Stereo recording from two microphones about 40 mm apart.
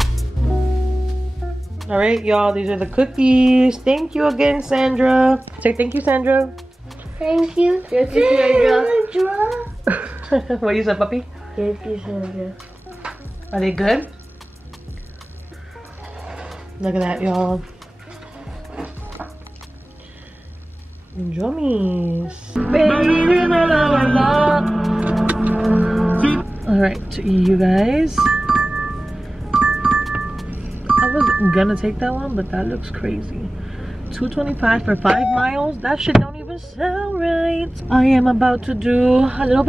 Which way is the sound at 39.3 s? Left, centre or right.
Right.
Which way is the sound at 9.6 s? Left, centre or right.
Right.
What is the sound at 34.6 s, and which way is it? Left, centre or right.
Speech, right.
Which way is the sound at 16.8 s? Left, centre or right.
Right.